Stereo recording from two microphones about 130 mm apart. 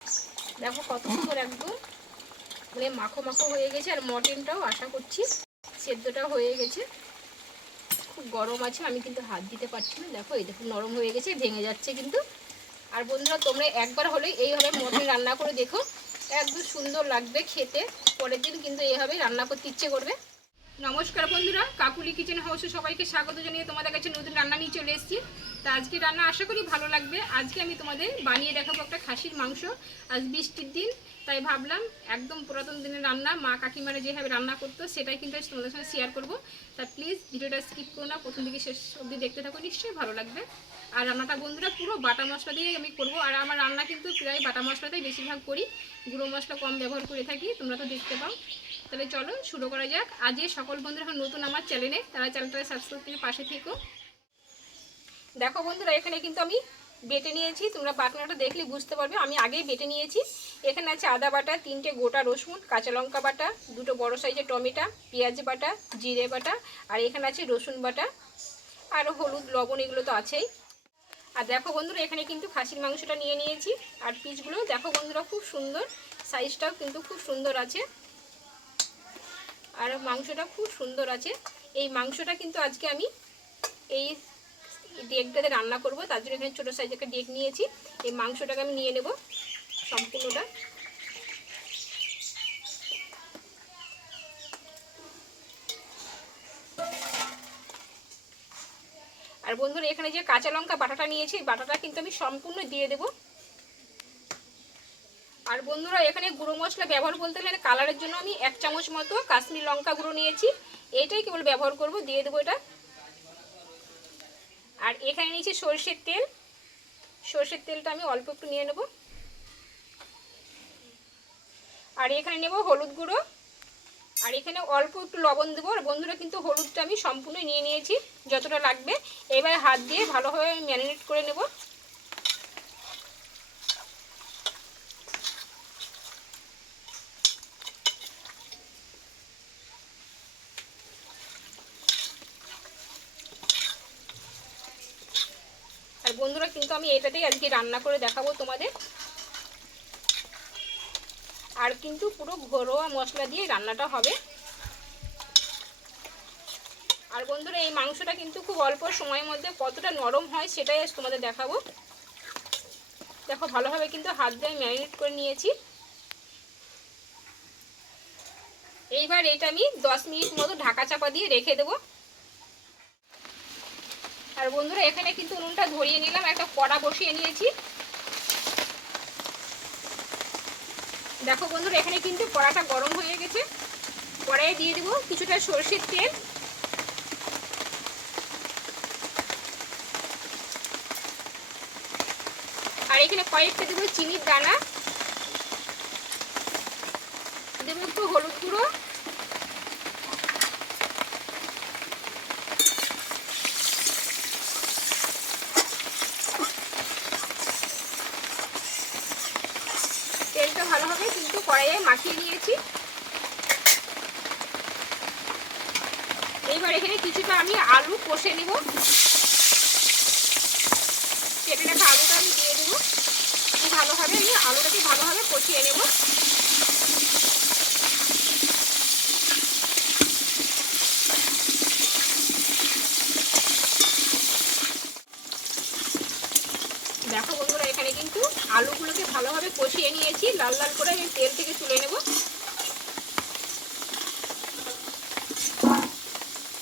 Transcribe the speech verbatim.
দেখো কত সুন্দর একদম মানে মাখো মাখো হয়ে গেছে। আর মটনটাও আশা করছি সেদ্ধটা হয়ে গেছে। খুব গরম আছে, আমি কিন্তু হাত দিতে পারছি না। দেখো এই দেখো নরম হয়ে গেছে, ভেঙে যাচ্ছে কিন্তু। আর বন্ধুরা তোমরা একবার হলেই এইভাবে মটন রান্না করে দেখো, একদম সুন্দর লাগবে খেতে। পরের দিন কিন্তু এইভাবে রান্না করতে ইচ্ছে করবে। নমস্কার বন্ধুরা, কাকুলি কিচেন হাউসে সবাইকে স্বাগত জানিয়ে তোমাদের কাছে নতুন রান্না নিয়ে চলে এসেছি। তা আজকে রান্না আশা করি ভালো লাগবে। আজকে আমি তোমাদের বানিয়ে দেখাবো একটা খাসির মাংস। আজ বৃষ্টির দিন, তাই ভাবলাম একদম পুরাতন দিনের রান্না মা কাকিমারা যেভাবে রান্না করতো সেটাই কিন্তু তোমাদের সঙ্গে শেয়ার করবো। তা প্লিজ ভিডিওটা স্কিপ করো না, প্রথম থেকে শেষ অবধি দেখতে থাকো, নিশ্চয়ই ভালো লাগবে। আর রান্নাটা বন্ধুরা পুরো বাটা মশলা দিয়ে আমি করবো। আর আমার রান্না কিন্তু প্রায় বাটা মশলাতেই বেশিরভাগ করি, গুঁড়ো মশলা কম ব্যবহার করে থাকি, তোমরা তো দেখতে পাও। তাহলে চলো শুরু করা যাক। আজ সকল বন্ধুরা এখন নতুন আমার চ্যানেলে, তারা চ্যানেলটা সাবস্ক্রাইব করে পাশে থেকো। দেখো বন্ধুরা এখানে কিন্তু আমি বেটে নিয়েছি, তোমরা বাটনাটা দেখলে বুঝতে পারবে আমি আগেই বেটে নিয়েছি। এখানে আছে আদা বাটা, তিনটে গোটা রসুন, কাঁচা লঙ্কা বাটা, দুটো বড় সাইজের টমেটো, পেঁয়াজ বাটা, জিরে বাটা, আর এখানে আছে রসুন বাটা, আর হলুদ লবণ এগুলো তো আছেই। আর দেখো বন্ধুরা এখানে কিন্তু খাসির মাংসটা নিয়ে নিয়েছি। আর পিসগুলো দেখো বন্ধুরা খুব সুন্দর, সাইজটাও কিন্তু খুব সুন্দর আছে, আর মাংসটা খুব সুন্দর আছে। এই মাংসটা কিন্তু আজকে আমি এই ডেকটাতে রান্না করব, তার জন্য এখানে ছোটো সাইজের একটা ডেক নিয়েছি। এই মাংসটাকে আমি নিয়ে নেব সম্পূর্ণটা। আর বন্ধুরা এখানে যে কাঁচা লঙ্কা বাটাটা নিয়েছি, বাটাটা কিন্তু আমি সম্পূর্ণ দিয়ে দেব। আর বন্ধুরা এখানে গুঁড়ো মশলা ব্যবহার বলতে গেলে কালারের জন্য আমি এক চামচ মতো কাশ্মীরি লঙ্কা গুঁড়ো নিয়েছি, এটাই কেবল ব্যবহার করব, দিয়ে দেবো এটা। আর এখানে নিয়েছি সরষের তেল, সরষের তেলটা আমি অল্প একটু নিয়ে নেব। আর এখানে নেব হলুদ গুঁড়ো, আর এখানে অল্প একটু লবণ দেবো। আর বন্ধুরা কিন্তু হলুদটা আমি সম্পূর্ণ নিয়ে নিয়েছি যতটা লাগবে। এবার হাত দিয়ে ভালোভাবে আমি ম্যারিনেট করে নেব। আর বন্ধুরা কিন্তু আমি এটাতেই আজকে রান্না করে দেখাবো তোমাদের। আর কিন্তু পুরো ঘরোয়া মশলা দিয়ে রান্নাটা হবে। আর বন্ধুরা এই মাংসটা কিন্তু খুব অল্প সময়ের মধ্যে কতটা নরম হয় সেটাই আজ তোমাদের দেখাবো। দেখো ভালোভাবে কিন্তু হাত দিয়ে ম্যারিনেট করে নিয়েছি। এইবার এটা আমি দশ মিনিট মতো ঢাকা চাপা দিয়ে রেখে দেবো। আর বন্ধুরা এখানে কিন্তু উনুনটা ধরিয়ে নিলাম, একটা কড়া বসিয়ে নিয়েছি। দেখো বন্ধুরা এখানে কিন্তু কড়াটা গরম হয়ে গেছে। কড়াইয়ে দিয়ে দেবো কিছুটা সরষের তেল, আর এখানে কয়েকটা দেবো চিনির দানা, দেবো একটু হলুদ গুঁড়ো, তেলটা ভালোভাবে কিন্তু কড়াইয়ে মাখিয়ে নিয়েছি। এইবার এখানে কিছুটা আমি আলু কষে নেব, কেটে রাখা আলুটা আমি দিয়ে দেবো। ভালোভাবে আমি আলুটাকে ভালোভাবে কষিয়ে নেব। দেখো বন্ধুরা এখানে কিন্তু আলুগুলোকে ভালোভাবে কষিয়ে নিয়েছি, লাল লাল করে আমি তেল থেকে তুলে নেব।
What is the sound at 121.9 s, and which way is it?
Speech, 5° left (ahead or behind).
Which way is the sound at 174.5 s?
5° right (ahead or behind).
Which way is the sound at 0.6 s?
10° right (ahead or behind).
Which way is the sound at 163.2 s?
5° left (ahead or behind).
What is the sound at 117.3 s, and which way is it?
Sizzle, centre (ahead or behind).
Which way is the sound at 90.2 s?
Centre (ahead or behind).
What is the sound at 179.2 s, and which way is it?
Rain on surface, 40° left (ahead or behind).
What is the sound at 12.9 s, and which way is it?
Speech, 10° right (ahead or behind).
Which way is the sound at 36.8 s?
10° left (ahead or behind).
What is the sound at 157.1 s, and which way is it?
A woman's voice, 5° left (ahead or behind).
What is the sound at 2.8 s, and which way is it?
Speech, 5° right (ahead or behind).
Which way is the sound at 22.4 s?
10° left (ahead or behind).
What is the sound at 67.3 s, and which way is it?
A woman's voice, 5° left (ahead or behind).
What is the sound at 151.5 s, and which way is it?
Speech, 5° left (ahead or behind).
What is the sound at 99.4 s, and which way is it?
Speech, centre (ahead or behind).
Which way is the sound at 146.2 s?
10° left (ahead or behind).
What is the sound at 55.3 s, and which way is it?
Speech, 10° left (ahead or behind).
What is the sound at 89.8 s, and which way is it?
Rodents, 10° left (ahead or behind).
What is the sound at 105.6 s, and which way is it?
A woman's voice, 10° left (ahead or behind).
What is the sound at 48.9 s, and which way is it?
Speech, 15° left (ahead or behind).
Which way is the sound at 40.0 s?
15° left (ahead or behind).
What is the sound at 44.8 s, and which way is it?
A woman's voice, 20° left (ahead or behind).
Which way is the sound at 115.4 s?
5° left (ahead or behind).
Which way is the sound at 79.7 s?
Centre (ahead or behind).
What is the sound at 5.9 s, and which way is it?
Speech, 5° right (ahead or behind).